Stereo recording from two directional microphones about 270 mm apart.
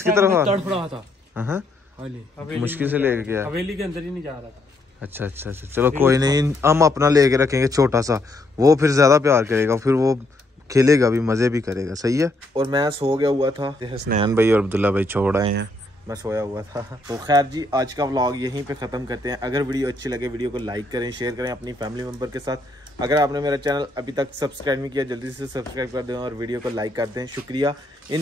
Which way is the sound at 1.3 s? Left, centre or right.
Centre.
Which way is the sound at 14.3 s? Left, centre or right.
Centre.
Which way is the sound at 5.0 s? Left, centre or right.
Centre.